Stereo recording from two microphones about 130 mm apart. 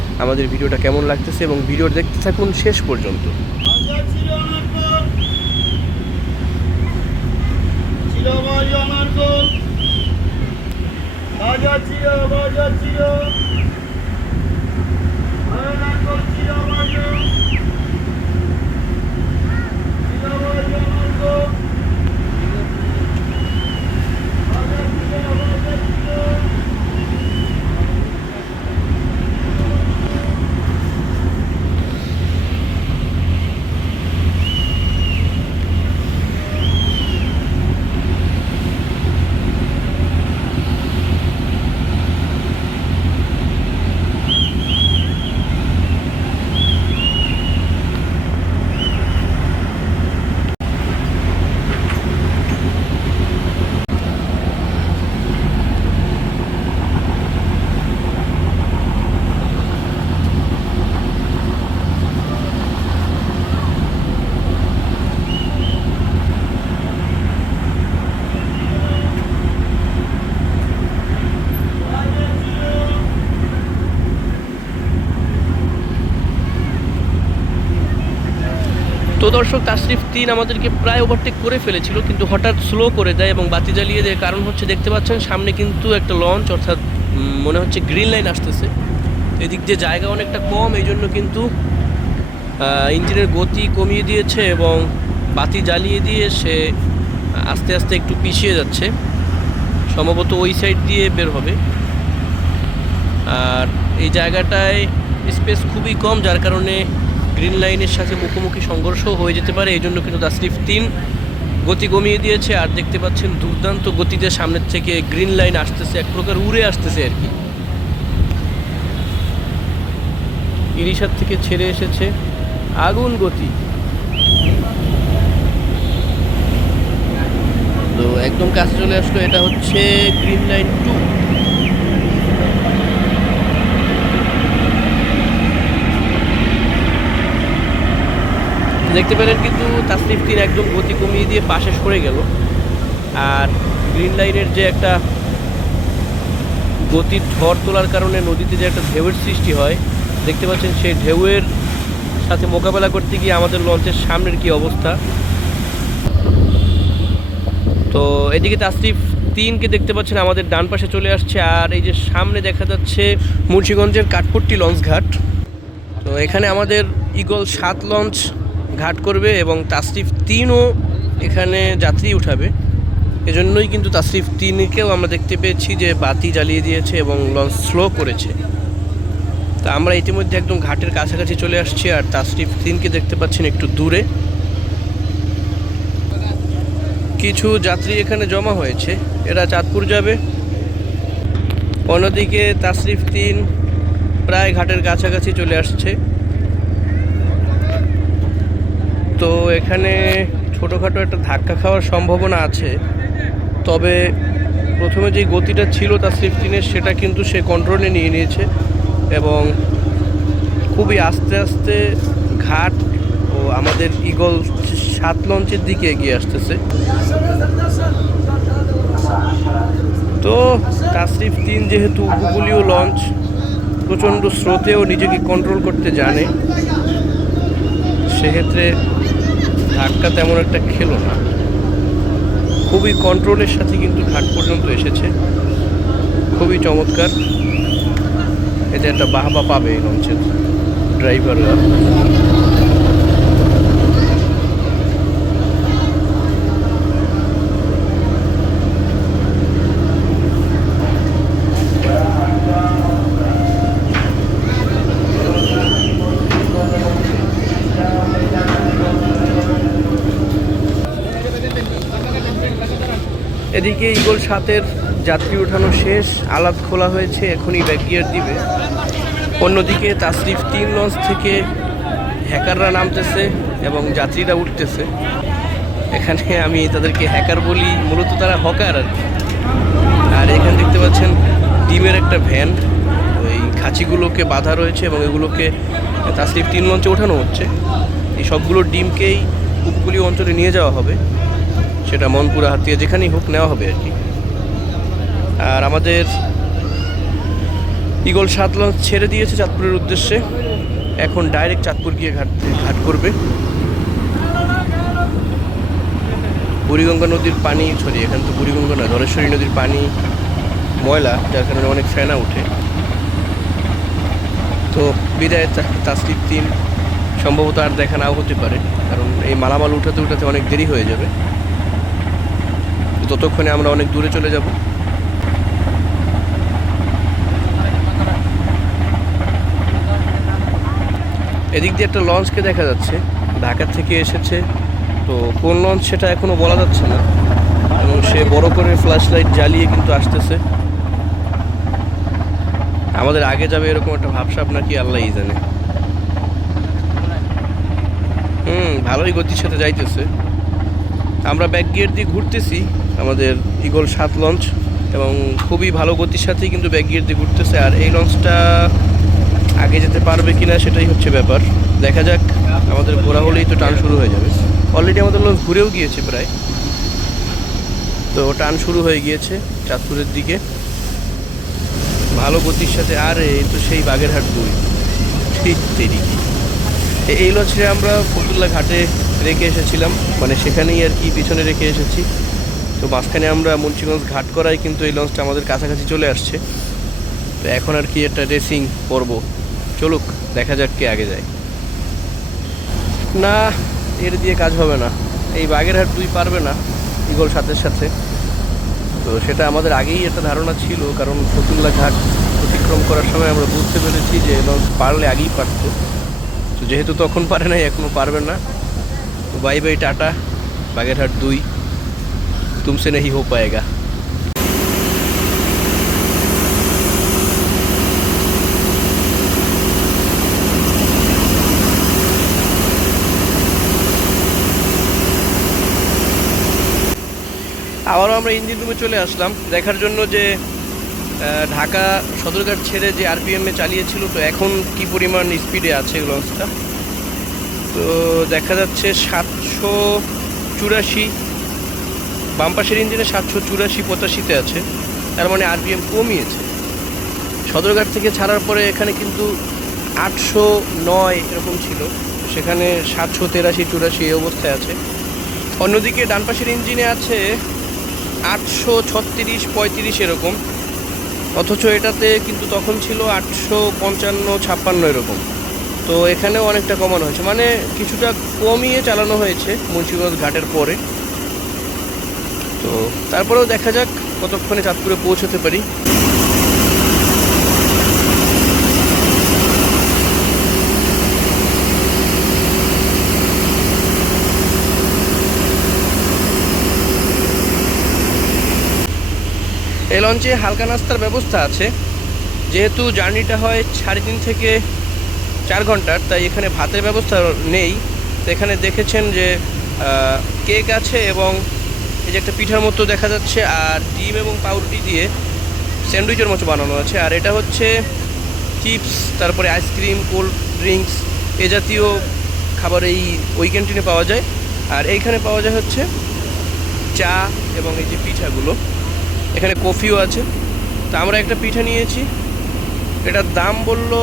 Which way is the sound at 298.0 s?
15° left (ahead or behind).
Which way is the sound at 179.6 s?
10° left (ahead or behind).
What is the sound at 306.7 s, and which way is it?
Speech, 15° left (ahead or behind).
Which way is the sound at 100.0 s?
10° left (ahead or behind).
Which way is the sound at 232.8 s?
15° left (ahead or behind).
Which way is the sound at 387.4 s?
15° left (ahead or behind).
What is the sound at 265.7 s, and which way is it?
Speech, 20° left (ahead or behind).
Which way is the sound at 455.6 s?
10° left (ahead or behind).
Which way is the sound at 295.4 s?
10° left (ahead or behind).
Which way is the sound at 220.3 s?
15° left (ahead or behind).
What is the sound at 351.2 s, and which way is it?
Speech, 5° left (ahead or behind).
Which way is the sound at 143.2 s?
Centre (ahead or behind).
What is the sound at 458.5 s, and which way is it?
Speech, 20° left (ahead or behind).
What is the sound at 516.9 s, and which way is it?
Speech, 10° left (ahead or behind).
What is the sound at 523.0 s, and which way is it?
Speech, 10° left (ahead or behind).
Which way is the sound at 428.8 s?
20° left (ahead or behind).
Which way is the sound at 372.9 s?
10° left (ahead or behind).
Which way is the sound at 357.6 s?
10° left (ahead or behind).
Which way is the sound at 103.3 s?
Centre (ahead or behind).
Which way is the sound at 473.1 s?
15° left (ahead or behind).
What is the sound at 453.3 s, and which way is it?
Speech, 20° left (ahead or behind).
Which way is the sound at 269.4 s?
10° left (ahead or behind).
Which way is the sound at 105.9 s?
5° right (ahead or behind).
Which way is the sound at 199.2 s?
20° left (ahead or behind).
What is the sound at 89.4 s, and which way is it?
Speech, 5° right (ahead or behind).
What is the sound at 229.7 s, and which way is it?
Speech, 5° left (ahead or behind).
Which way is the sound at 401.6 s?
15° left (ahead or behind).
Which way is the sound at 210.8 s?
10° left (ahead or behind).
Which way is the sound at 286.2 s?
15° left (ahead or behind).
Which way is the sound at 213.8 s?
15° left (ahead or behind).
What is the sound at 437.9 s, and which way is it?
Speech, 10° left (ahead or behind).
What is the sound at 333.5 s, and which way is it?
Speech, 15° left (ahead or behind).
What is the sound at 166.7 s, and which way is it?
Speech, 15° left (ahead or behind).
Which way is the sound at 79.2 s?
10° left (ahead or behind).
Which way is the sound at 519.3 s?
10° left (ahead or behind).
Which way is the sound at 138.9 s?
5° left (ahead or behind).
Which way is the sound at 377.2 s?
10° left (ahead or behind).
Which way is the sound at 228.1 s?
15° left (ahead or behind).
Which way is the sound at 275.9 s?
15° left (ahead or behind).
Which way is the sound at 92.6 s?
10° left (ahead or behind).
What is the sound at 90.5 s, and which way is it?
Speech, 20° left (ahead or behind).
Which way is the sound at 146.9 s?
10° left (ahead or behind).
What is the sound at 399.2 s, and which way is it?
Speech, 15° left (ahead or behind).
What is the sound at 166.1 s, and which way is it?
Speech, 15° left (ahead or behind).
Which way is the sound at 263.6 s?
15° left (ahead or behind).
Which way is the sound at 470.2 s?
10° left (ahead or behind).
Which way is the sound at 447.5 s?
20° left (ahead or behind).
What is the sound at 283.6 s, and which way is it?
Speech, 15° left (ahead or behind).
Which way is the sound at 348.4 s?
15° left (ahead or behind).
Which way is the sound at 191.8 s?
10° left (ahead or behind).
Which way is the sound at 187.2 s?
15° left (ahead or behind).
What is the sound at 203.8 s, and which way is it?
Speech, 15° left (ahead or behind).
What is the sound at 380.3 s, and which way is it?
Speech, 15° left (ahead or behind).